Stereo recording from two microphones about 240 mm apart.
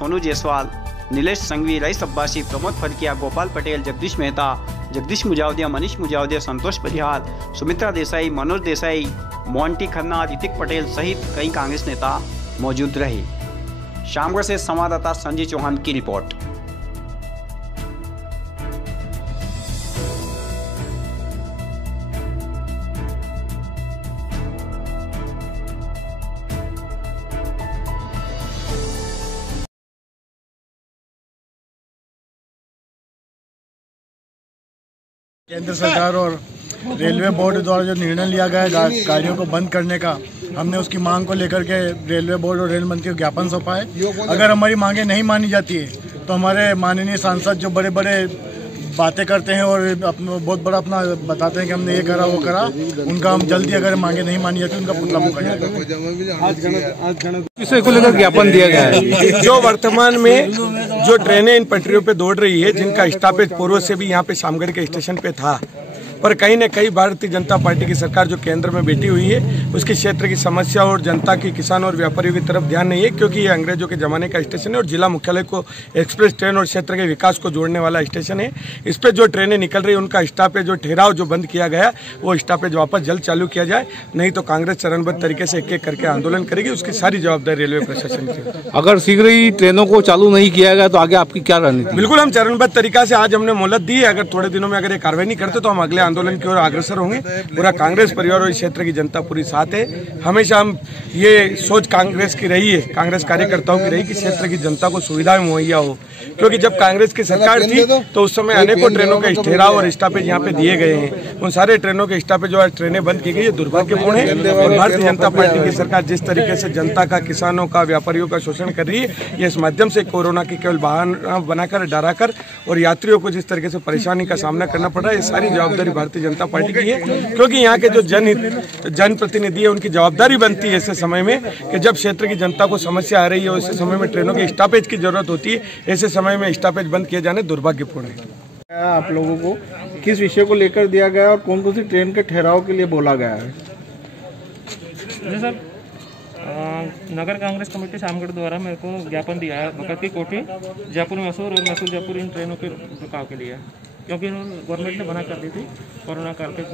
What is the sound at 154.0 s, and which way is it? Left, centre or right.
A man's voice, centre.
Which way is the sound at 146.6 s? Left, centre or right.
Centre.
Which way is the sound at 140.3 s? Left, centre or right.
Left.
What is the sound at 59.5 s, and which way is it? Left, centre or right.
A man's voice, centre.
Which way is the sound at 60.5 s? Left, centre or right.
Right.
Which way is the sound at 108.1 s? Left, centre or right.
Centre.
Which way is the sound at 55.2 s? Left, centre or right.
Right.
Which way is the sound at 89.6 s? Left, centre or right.
Centre.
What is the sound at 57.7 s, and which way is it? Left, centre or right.
A man's voice, centre.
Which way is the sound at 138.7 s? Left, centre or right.
Left.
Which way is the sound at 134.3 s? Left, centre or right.
Centre.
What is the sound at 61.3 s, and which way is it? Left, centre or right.
A man's voice, centre.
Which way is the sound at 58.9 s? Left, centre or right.
Right.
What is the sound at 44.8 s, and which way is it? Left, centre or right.
A man's voice, centre.